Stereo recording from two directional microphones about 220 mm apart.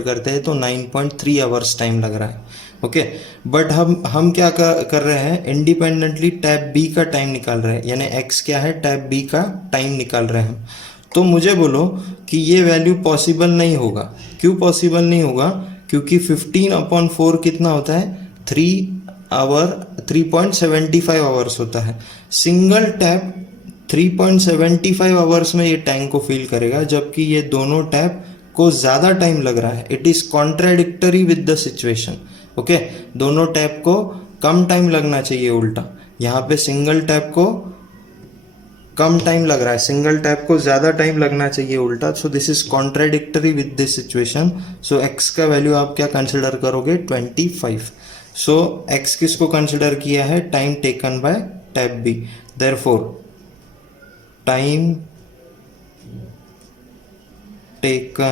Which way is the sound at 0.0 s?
25° left (ahead or behind).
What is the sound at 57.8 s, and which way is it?
Speech, 30° left (ahead or behind).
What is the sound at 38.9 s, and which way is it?
A man's voice, 25° left (ahead or behind).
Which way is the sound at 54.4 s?
30° left (ahead or behind).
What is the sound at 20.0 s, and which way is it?
A man's voice, 20° left (ahead or behind).